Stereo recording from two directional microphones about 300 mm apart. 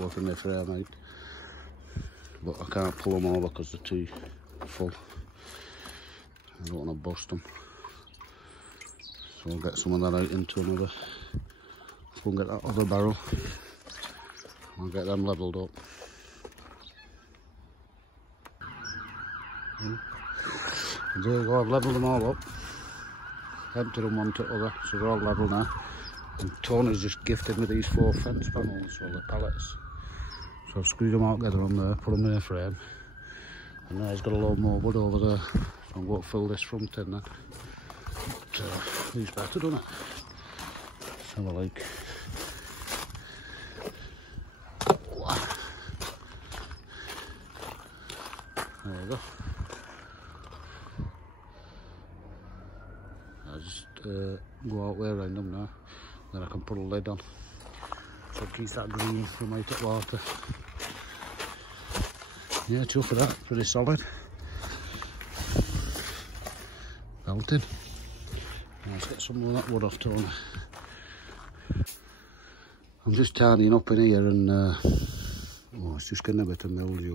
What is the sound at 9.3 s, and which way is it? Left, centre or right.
Speech, centre.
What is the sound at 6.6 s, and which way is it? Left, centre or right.
Speech, centre.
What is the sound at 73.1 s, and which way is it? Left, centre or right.
Speech, centre.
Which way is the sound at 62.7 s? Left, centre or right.
Centre.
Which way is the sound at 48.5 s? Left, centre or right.
Centre.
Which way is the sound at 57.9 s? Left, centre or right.
Centre.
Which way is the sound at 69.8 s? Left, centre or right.
Centre.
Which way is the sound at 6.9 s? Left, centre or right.
Centre.